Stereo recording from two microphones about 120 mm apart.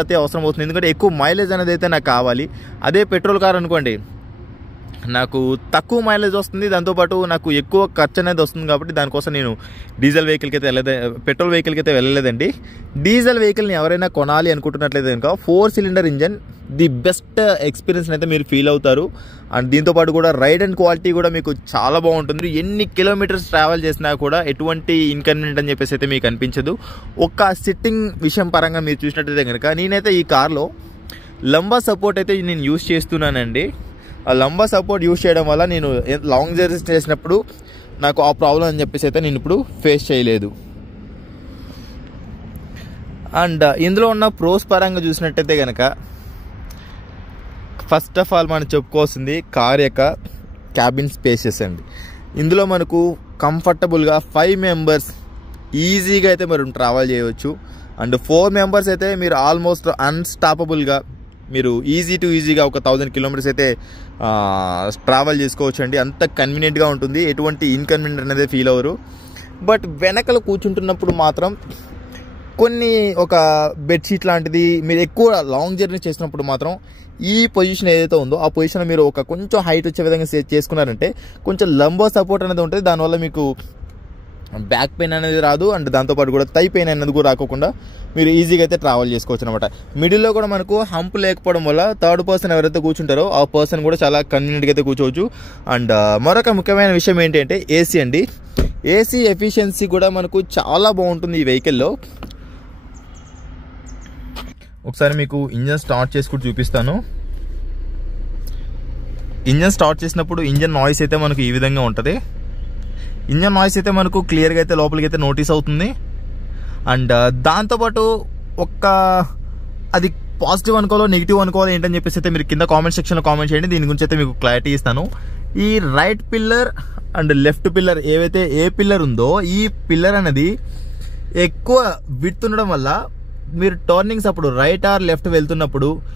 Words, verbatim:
అయితే అవసరం అవుతుంది, ఎందుకంటే ఎక్కువ మైలేజ్ అనేది అయితే నాకు కావాలి. అదే పెట్రోల్ కార్ అనుకోండి, నాకు తక్కువ మైలేజ్ వస్తుంది, దాంతోపాటు నాకు ఎక్కువ ఖర్చు అనేది వస్తుంది. కాబట్టి దానికోసం నేను డీజిల్ వెహికల్కి అయితే వెళ్ళలేదు, పెట్రోల్ వెహికల్కి అయితే వెళ్ళలేదండి. డీజిల్ వెహికల్ని ఎవరైనా కొనాలి అనుకుంటున్నట్లయితే కనుక four cylinder engine the best experience అయితే మీరు ఫీల్ అవుతారు. అండ్ దీంతోపాటు కూడా రైడ్ అండ్ క్వాలిటీ కూడా మీకు చాలా బాగుంటుంది. ఎన్ని కిలోమీటర్స్ ట్రావెల్ చేసినా కూడా ఎటువంటి ఇన్కన్వీనియంట్ అని చెప్పేసి అయితే మీకు అనిపించదు. ఒక్క సిట్టింగ్ విషయం పరంగా మీరు చూసినట్టయితే కనుక నేనైతే ఈ కార్లో లంబా సపోర్ట్ అయితే నేను యూజ్ చేస్తున్నానండి. ఆ లంబా సపోర్ట్ యూజ్ చేయడం వల్ల నేను లాంగ్ జర్నీస్ చేసినప్పుడు నాకు ఆ ప్రాబ్లం అని చెప్పేసి అయితే నేను ఇప్పుడు ఫేస్ చేయలేదు. అండ్ ఇందులో ఉన్న ప్రోస్ పరంగా చూసినట్టయితే కనుక ఫస్ట్ ఆఫ్ ఆల్ మనం చెప్పుకోవాల్సింది కార్ యొక్క క్యాబిన్ స్పేసెస్ అండి. ఇందులో మనకు కంఫర్టబుల్గా ఫైవ్ మెంబర్స్ ఈజీగా అయితే మనం ట్రావెల్ చేయవచ్చు. అండ్ ఫోర్ మెంబర్స్ అయితే మీరు ఆల్మోస్ట్ అన్స్టాపబుల్గా మీరు ఈజీ టు ఈజీగా ఒక థౌజండ్ కిలోమీటర్స్ అయితే ట్రావెల్ చేసుకోవచ్చు అండి. అంత కన్వీనియంట్గా ఉంటుంది, ఎటువంటి ఇన్కన్వీనియంట్ అనేది ఫీల్ అవ్వరు. బట్ వెనకల కూర్చుంటున్నప్పుడు మాత్రం కొన్ని ఒక బెడ్షీట్ లాంటిది మీరు ఎక్కువ లాంగ్ జర్నీ చేసినప్పుడు మాత్రం ఈ పొజిషన్ ఏదైతే ఉందో ఆ పొజిషన్ మీరు ఒక కొంచెం హైట్ వచ్చే విధంగా చేసుకున్నారంటే కొంచెం లంబో సపోర్ట్ అనేది ఉంటుంది. దానివల్ల మీకు బ్యాక్ పెయిన్ అనేది రాదు, అండ్ దాంతోపాటు కూడా థై పెయిన్ అనేది కూడా రాకుండా మీరు ఈజీగా అయితే ట్రావెల్ చేసుకోవచ్చు అనమాట. మిడిల్లో కూడా మనకు హంప్ లేకపోవడం వల్ల థర్డ్ పర్సన్ ఎవరైతే కూర్చుంటారో ఆ పర్సన్ కూడా చాలా కన్వీనియంట్గా అయితే కూర్చోవచ్చు. అండ్ మరొక ముఖ్యమైన విషయం ఏంటంటే ఏసీ అండి. ఏసీ ఎఫిషియన్సీ కూడా మనకు చాలా బాగుంటుంది ఈ వెహికల్లో. ఒకసారి మీకు ఇంజన్ స్టార్ట్ చేసుకుంటూ చూపిస్తాను. ఇంజన్ స్టార్ట్ చేసినప్పుడు ఇంజన్ నాయిస్ అయితే మనకు ఈ విధంగా ఉంటుంది. ఇంజన్ నాయిస్ అయితే మనకు క్లియర్గా అయితే లోపలికి అయితే నోటీస్ అవుతుంది. అండ్ దాంతోపాటు ఒక్క అది పాజిటివ్ అనుకోవాలో నెగిటివ్ అనుకోవాలో ఏంటని చెప్పేసి అయితే మీరు కింద కామెంట్ సెక్షన్లో కామెంట్ చేయండి. దీని గురించి అయితే మీకు క్లారిటీ ఇస్తాను. ఈ right pillar and left pillar ఏవైతే ఏ పిల్లర్ ఉందో ఈ పిల్లర్ అనేది ఎక్కువ విడ్త్ ఉండడం వల్ల మీరు టర్నింగ్స్ అప్పుడు రైట్ ఆర్ లెఫ్ట్ వెళ్తున్నప్పుడు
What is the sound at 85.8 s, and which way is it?
Speech, 25° left (ahead or behind).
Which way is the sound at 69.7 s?
15° left (ahead or behind).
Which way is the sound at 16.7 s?
45° left (ahead or behind).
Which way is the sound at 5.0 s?
10° left (ahead or behind).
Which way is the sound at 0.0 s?
20° left (ahead or behind).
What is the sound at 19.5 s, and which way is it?
Speech, 30° left (ahead or behind).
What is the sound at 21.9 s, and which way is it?
Speech, 10° left (ahead or behind).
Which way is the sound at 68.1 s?
35° left (ahead or behind).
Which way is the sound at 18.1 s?
70° left (ahead or behind).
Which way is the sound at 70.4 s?
50° left (ahead or behind).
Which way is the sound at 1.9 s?
20° left (ahead or behind).